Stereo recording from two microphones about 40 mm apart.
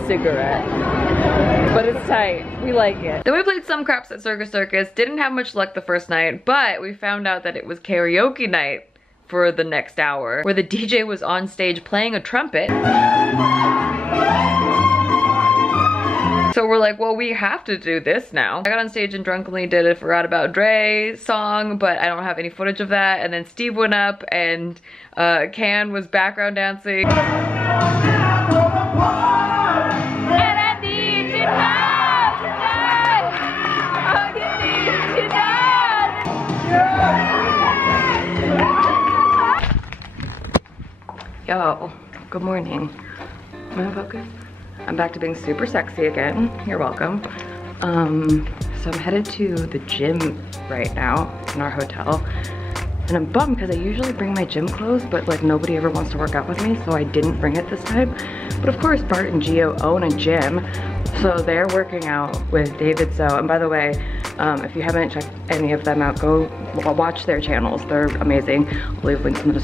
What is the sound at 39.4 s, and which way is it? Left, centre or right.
Horse, left.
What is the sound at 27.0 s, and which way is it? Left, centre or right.
Music, left.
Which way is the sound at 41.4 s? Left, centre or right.
Left.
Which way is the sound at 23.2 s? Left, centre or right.
Centre.